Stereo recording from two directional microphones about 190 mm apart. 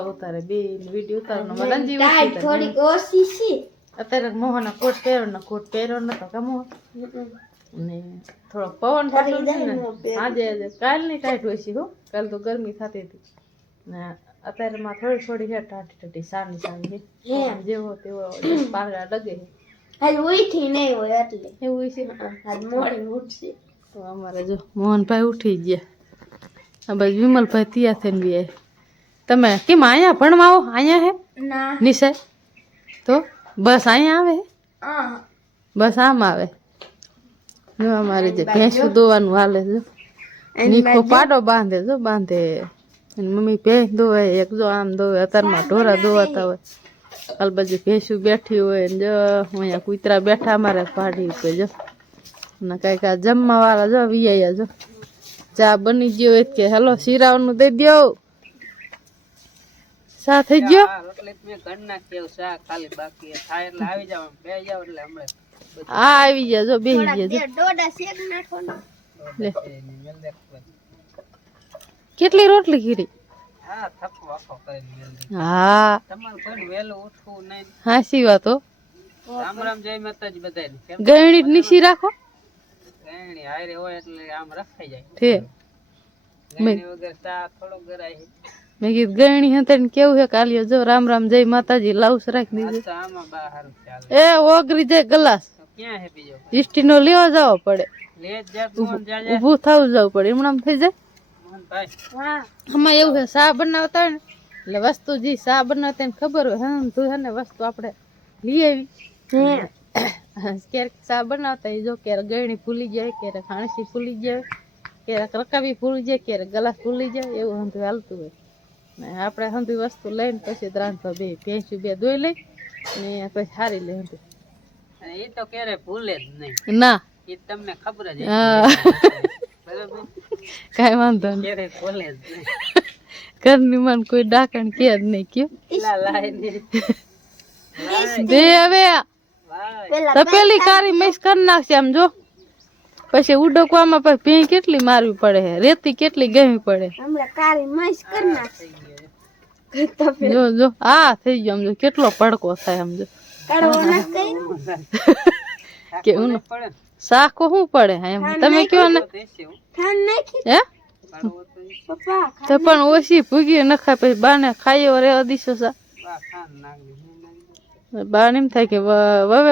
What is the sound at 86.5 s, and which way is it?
Speech, 5° right (ahead or behind).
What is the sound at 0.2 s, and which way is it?
A woman's voice, 10° left (ahead or behind).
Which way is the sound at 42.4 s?
10° right (ahead or behind).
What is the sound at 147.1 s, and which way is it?
A child's voice, 15° left (ahead or behind).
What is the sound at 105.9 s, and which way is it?
Speech, 15° left (ahead or behind).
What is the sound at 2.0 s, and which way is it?
A woman's voice, 30° left (ahead or behind).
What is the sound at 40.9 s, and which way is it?
Speech, 15° right (ahead or behind).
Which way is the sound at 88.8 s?
5° right (ahead or behind).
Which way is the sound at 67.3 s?
60° right (ahead or behind).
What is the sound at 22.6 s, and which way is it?
Speech, 25° left (ahead or behind).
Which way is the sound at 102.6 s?
40° left (ahead or behind).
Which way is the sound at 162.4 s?
5° right (ahead or behind).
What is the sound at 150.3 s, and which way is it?
Speech, 5° right (ahead or behind).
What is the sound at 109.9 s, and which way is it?
Speech, 15° left (ahead or behind).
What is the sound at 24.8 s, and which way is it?
A woman's voice, centre (ahead or behind).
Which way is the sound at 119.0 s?
20° left (ahead or behind).